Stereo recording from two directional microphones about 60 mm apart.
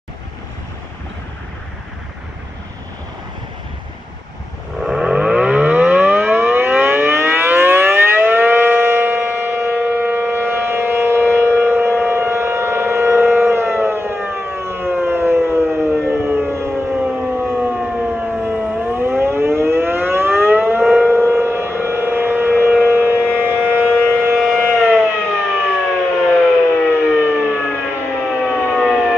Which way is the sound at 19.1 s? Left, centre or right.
Right.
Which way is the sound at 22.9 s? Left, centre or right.
Right.